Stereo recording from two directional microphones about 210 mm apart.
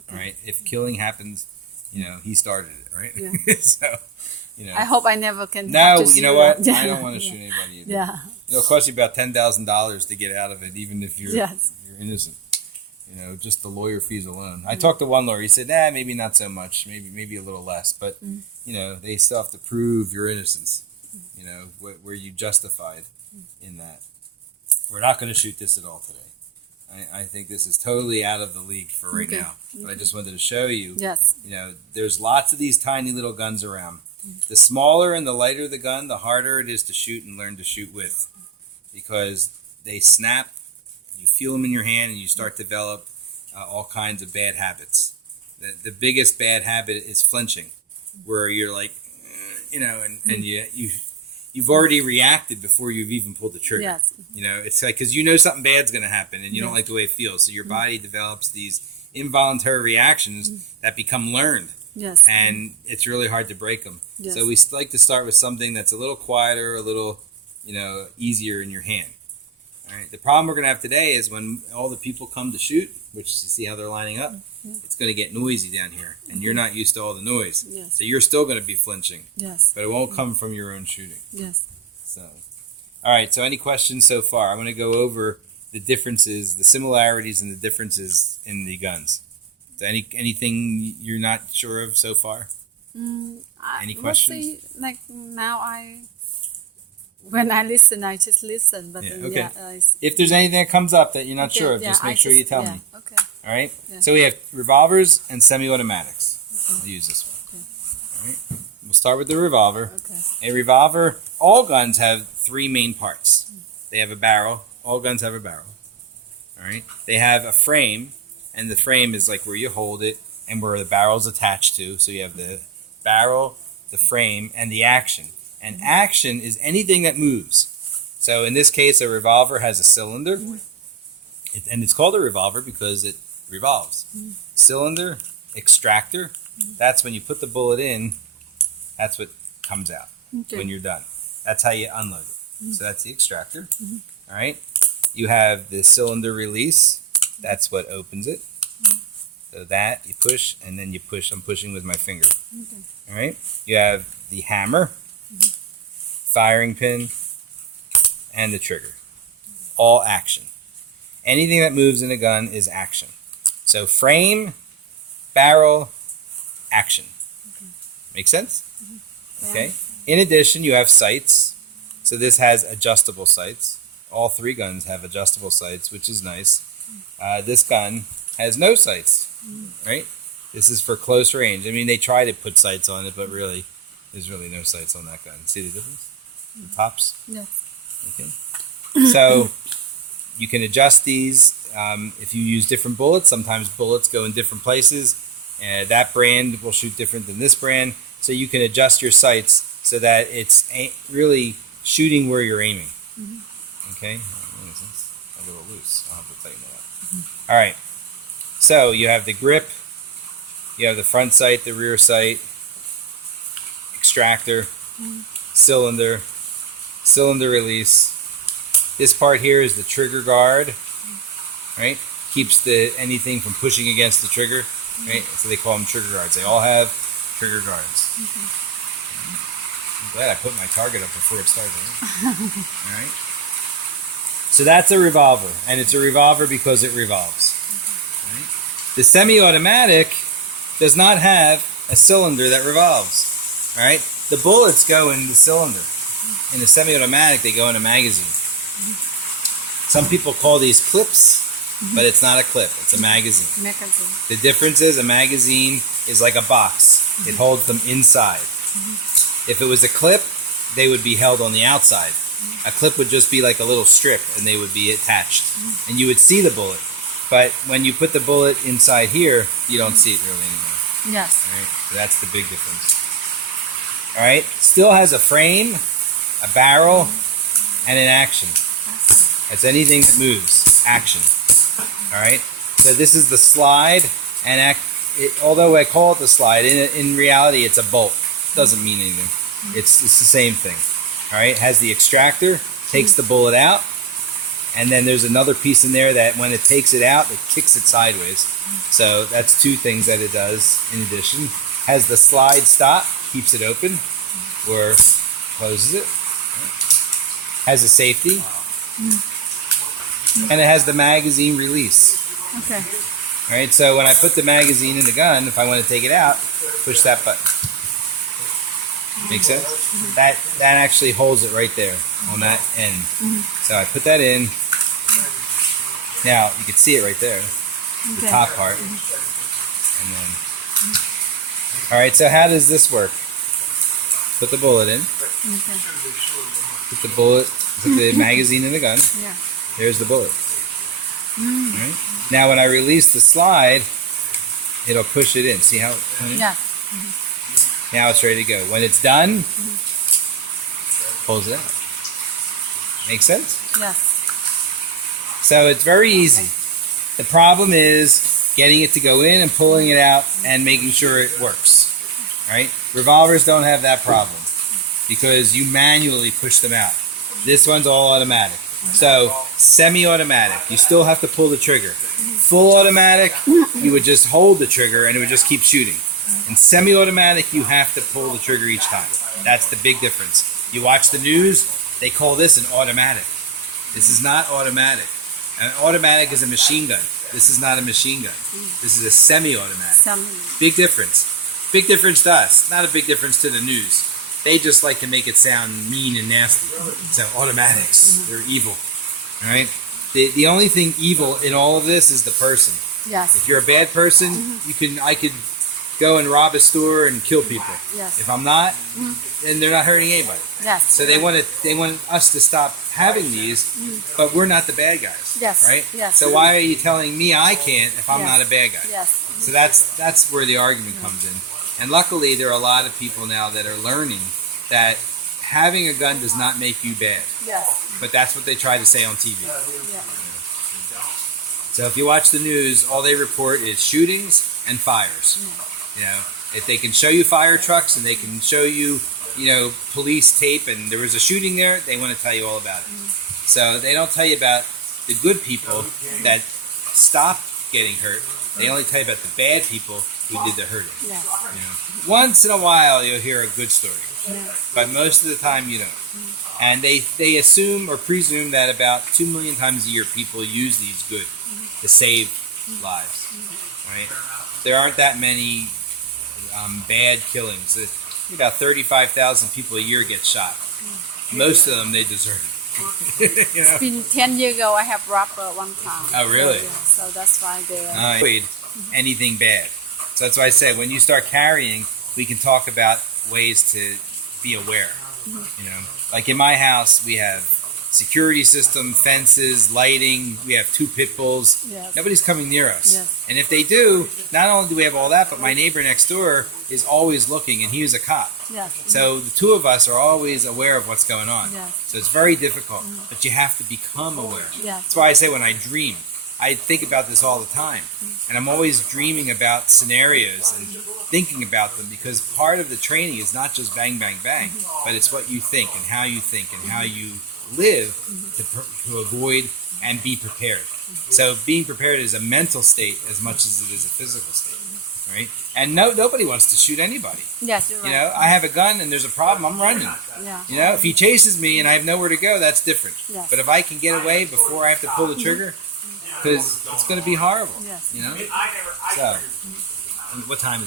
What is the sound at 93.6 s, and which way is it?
Speech, 15° right (ahead or behind).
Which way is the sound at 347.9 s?
40° right (ahead or behind).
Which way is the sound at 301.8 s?
40° right (ahead or behind).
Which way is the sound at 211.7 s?
35° right (ahead or behind).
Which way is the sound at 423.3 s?
30° right (ahead or behind).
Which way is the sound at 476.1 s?
30° right (ahead or behind).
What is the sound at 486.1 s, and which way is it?
Speech, 40° right (ahead or behind).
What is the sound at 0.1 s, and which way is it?
Speech, 35° right (ahead or behind).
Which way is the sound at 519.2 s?
30° right (ahead or behind).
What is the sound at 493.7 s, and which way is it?
Speech, 40° right (ahead or behind).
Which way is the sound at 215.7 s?
30° right (ahead or behind).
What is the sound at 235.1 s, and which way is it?
Speech, 40° right (ahead or behind).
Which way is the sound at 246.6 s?
40° right (ahead or behind).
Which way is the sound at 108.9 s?
35° right (ahead or behind).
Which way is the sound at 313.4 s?
35° right (ahead or behind).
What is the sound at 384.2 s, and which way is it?
Speech, 30° right (ahead or behind).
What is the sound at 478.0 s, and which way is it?
Speech, 40° right (ahead or behind).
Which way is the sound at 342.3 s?
40° right (ahead or behind).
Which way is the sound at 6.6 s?
15° right (ahead or behind).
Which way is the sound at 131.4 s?
35° right (ahead or behind).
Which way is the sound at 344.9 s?
40° right (ahead or behind).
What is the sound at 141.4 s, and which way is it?
Speech, 30° right (ahead or behind).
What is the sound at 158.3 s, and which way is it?
Speech, 35° right (ahead or behind).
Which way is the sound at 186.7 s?
35° right (ahead or behind).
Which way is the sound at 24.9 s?
25° right (ahead or behind).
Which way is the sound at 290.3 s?
35° right (ahead or behind).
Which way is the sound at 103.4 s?
40° right (ahead or behind).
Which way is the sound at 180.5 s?
35° right (ahead or behind).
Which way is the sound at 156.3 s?
40° right (ahead or behind).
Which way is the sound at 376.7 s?
40° right (ahead or behind).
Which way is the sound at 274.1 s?
45° right (ahead or behind).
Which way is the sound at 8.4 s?
35° right (ahead or behind).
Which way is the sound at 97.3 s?
15° right (ahead or behind).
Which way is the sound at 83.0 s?
30° right (ahead or behind).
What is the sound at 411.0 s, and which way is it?
Speech, 25° right (ahead or behind).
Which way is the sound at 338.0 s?
40° right (ahead or behind).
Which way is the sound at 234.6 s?
40° right (ahead or behind).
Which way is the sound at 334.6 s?
40° right (ahead or behind).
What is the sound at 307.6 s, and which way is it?
Speech, 35° right (ahead or behind).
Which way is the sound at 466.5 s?
30° right (ahead or behind).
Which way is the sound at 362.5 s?
45° right (ahead or behind).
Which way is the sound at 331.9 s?
40° right (ahead or behind).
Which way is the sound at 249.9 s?
35° right (ahead or behind).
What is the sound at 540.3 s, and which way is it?
Speech, 30° right (ahead or behind).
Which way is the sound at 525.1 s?
35° right (ahead or behind).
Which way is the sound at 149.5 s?
35° right (ahead or behind).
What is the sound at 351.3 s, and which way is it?
Speech, 30° right (ahead or behind).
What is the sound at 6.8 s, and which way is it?
Speech, 30° right (ahead or behind).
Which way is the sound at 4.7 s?
15° right (ahead or behind).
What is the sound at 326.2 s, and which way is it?
Speech, 35° right (ahead or behind).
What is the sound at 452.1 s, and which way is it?
Speech, 30° right (ahead or behind).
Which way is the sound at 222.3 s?
30° right (ahead or behind).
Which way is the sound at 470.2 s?
25° right (ahead or behind).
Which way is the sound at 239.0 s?
35° right (ahead or behind).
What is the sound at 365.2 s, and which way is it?
Speech, 45° right (ahead or behind).